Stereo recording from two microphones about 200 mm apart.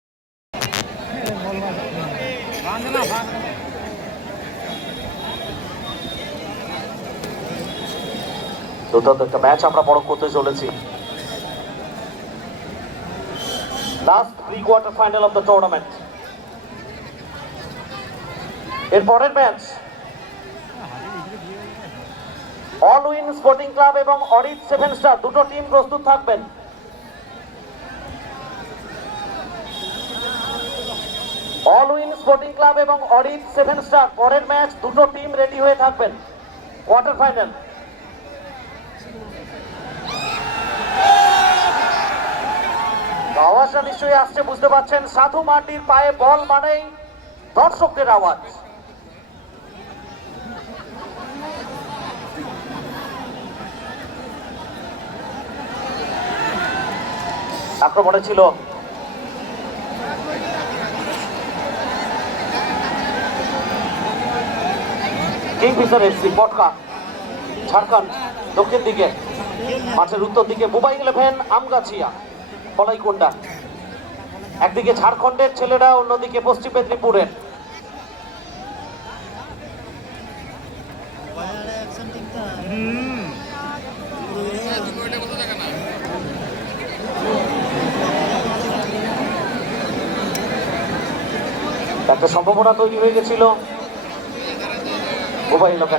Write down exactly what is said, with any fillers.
দুর্দান্ত একটা ম্যাচ আমরা বড় করতে চলেছি। Last pre quarter final of the tournament. এর পরের match all win sporting club এবং অরিত সেভেন স্টার দুটো টিম প্রস্তুত থাকবেন। অল উইন স্পোর্টিং ক্লাব এবং অরিত সেভেন স্টার পরের ম্যাচ দুটো টিম রেডি হয়ে থাকবেন। কোয়ার্টার ফাইনাল আওয়াজটা নিশ্চয়ই আসছে, বুঝতে পারছেন। সাধু মাটির পায়ে বল মানেই দর্শকদের আওয়াজ। আক্রমণে ছিল কিংফিশার এফসি পটকা, ঝাড়খণ্ড। দক্ষিণ দিকে মাঠের উত্তর দিকে মুম্বাই ইলেভেন আমগাছিয়া ফলাইকুন্ডা। একদিকে ঝাড়খণ্ডের ছেলেরা, অন্যদিকে পশ্চিম মেদিনীপুরের। একটা সম্ভাবনা তৈরি হয়ে গেছিল মোবাইল লোকের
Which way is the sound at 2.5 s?
40° left (ahead or behind).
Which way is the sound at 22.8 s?
25° right (ahead or behind).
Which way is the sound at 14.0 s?
25° right (ahead or behind).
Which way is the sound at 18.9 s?
25° right (ahead or behind).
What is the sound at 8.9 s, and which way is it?
A man's voice, 20° right (ahead or behind).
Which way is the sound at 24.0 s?
25° right (ahead or behind).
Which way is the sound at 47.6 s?
25° right (ahead or behind).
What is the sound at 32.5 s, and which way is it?
A man's voice, 40° right (ahead or behind).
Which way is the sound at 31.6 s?
30° right (ahead or behind).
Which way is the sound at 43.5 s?
30° right (ahead or behind).